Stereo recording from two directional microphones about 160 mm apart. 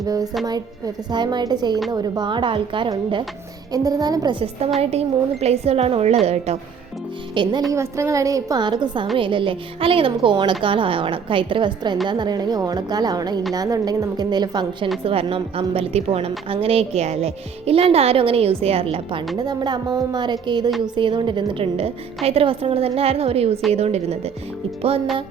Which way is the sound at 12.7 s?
25° right (ahead or behind).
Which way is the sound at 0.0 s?
20° right (ahead or behind).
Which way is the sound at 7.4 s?
30° right (ahead or behind).